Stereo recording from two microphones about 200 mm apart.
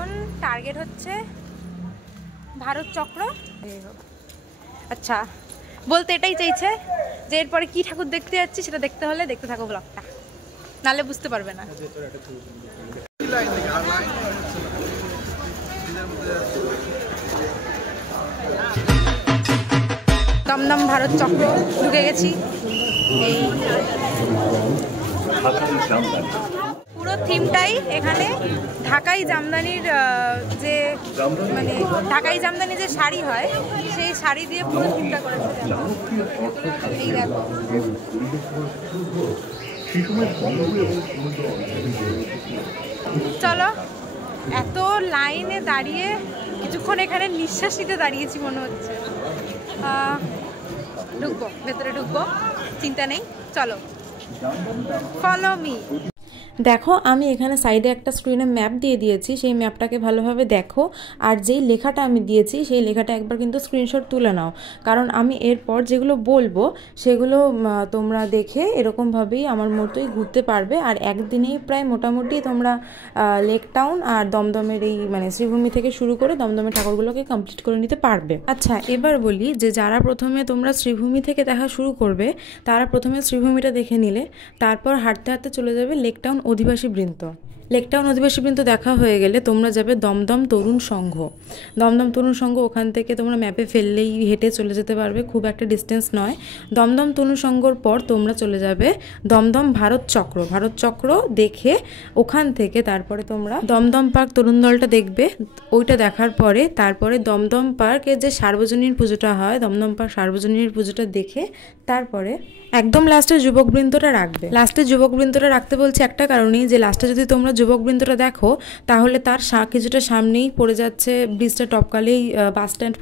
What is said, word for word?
Target হচ্ছে ভারত চক্র। আচ্ছা, বলতে এটাই চাইছে যে এরপরে কি ঠাকুর দেখতে যাচ্ছি সেটা দেখতে হলে দেখতে থাকো ব্লগটা, নাহলে বুঝতে পারবে না। দমদম ভারত চক্র ঢুকে গেছি। এই পুরো থিমটাই এখানে ঢাকাই জামদানির যে মানে ঢাকাই জামদানি যে শাড়ি হয় সেই শাড়ি দিয়ে পুরো থিমটা করেছে। এই দেখো চলো, এত লাইনে দাঁড়িয়ে কিছুক্ষণ এখানে নিঃশ্বাস নিতে দাঁড়িয়েছি মনে হচ্ছে। ঢুকবো, ভেতরে ঢুকবো, চিন্তা নেই, চলো ফলো মি। দেখো আমি এখানে সাইডে একটা স্ক্রিনে ম্যাপ দিয়ে দিয়েছি, সেই ম্যাপটাকে ভালোভাবে দেখো। আর যেই লেখাটা আমি দিয়েছি সেই লেখাটা একবার কিন্তু স্ক্রিনশট তুলে নাও, কারণ আমি এরপর যেগুলো বলবো সেগুলো তোমরা দেখে এরকমভাবেই আমার মতোই ঘুরতে পারবে। আর একদিনেই প্রায় মোটামুটি তোমরা লেক টাউন আর দমদমের এই মানে শ্রীভূমি থেকে শুরু করে দমদমের ঠাকুরগুলোকে কমপ্লিট করে নিতে পারবে। আচ্ছা, এবার বলি যে যারা প্রথমে তোমরা শ্রীভূমি থেকে দেখা শুরু করবে তারা প্রথমে শ্রীভূমিটা দেখে নিলে, তারপর হাঁটতে হাঁটতে চলে যাবে লেক টাউন অধিবাসী বৃন্দ। লেকটাউন অধিবাসী বৃন্দ দেখা হয়ে গেলে তোমরা যাবে দমদম তরুণ সংঘ। দমদম তরুণ সংঘ ওখান থেকে তোমরা ম্যাপে ফেললেই হেঁটে চলে যেতে পারবে, খুব একটা ডিস্টেন্স নয়। দমদম তরুণ সংঘর পর তোমরা চলে যাবে দমদম ভারত চক্র। ভারত চক্র দেখে ওখান থেকে তারপরে তোমরা দমদম পার্ক তরুণ দলটা দেখবে। ওইটা দেখার পরে তারপরে দমদম পার্কের যে সার্বজনীন পুজোটা হয়, দমদম পার্ক সার্বজনীন পুজোটা দেখে তারপরে একদম লাস্টে যুবকবৃন্দটা রাখবে। লাস্টে যুবকবৃন্দটা রাখতে বলছি একটা কারণেই, যে লাস্টে যদি তোমরা যুবকবৃন্দটা দেখো তাহলে তার কিছুটা সামনেই পড়ে যাচ্ছে ব্রিজটা টপকালেই বাস স্ট্যান্ড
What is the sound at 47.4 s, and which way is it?
Speech, 10° left (ahead or behind).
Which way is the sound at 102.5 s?
35° left (ahead or behind).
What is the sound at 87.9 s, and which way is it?
A woman's voice, 40° left (ahead or behind).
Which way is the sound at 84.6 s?
35° left (ahead or behind).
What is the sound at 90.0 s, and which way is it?
A woman's voice, 45° left (ahead or behind).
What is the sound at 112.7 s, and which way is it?
Speech, 55° left (ahead or behind).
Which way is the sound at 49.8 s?
10° left (ahead or behind).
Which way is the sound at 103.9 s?
55° left (ahead or behind).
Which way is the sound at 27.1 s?
Centre (ahead or behind).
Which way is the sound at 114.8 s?
80° left.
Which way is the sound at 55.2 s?
10° left (ahead or behind).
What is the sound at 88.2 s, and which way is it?
Speech, 90° left.